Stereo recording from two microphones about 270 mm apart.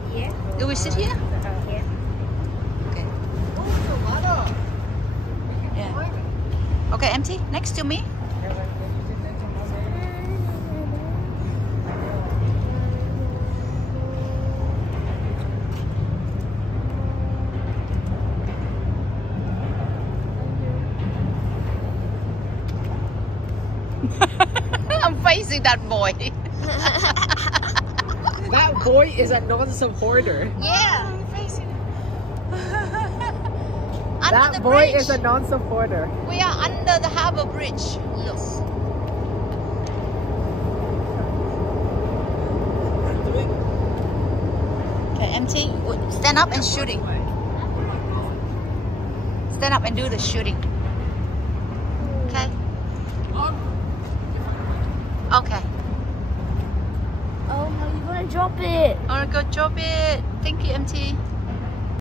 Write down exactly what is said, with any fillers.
Yeah. Do we sit here? Yeah. Okay. Yeah. Okay, empty. Next to me. I'm facing that boy. That boy is a non-supporter. Yeah, I'm facing. That boy bridge. is a non-supporter. We are under the harbor bridge. Yes. Okay, empty. Stand up and shooting. Stand up and do the shooting. Okay. Okay. Oh no, you're gonna drop it. Alright, go drop it. Thank you, M T.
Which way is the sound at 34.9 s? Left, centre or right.
Centre.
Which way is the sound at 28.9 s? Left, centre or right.
Right.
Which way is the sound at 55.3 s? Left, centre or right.
Centre.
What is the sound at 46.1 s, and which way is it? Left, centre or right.
A woman's voice, left.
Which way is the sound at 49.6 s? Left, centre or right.
Centre.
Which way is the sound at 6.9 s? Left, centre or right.
Centre.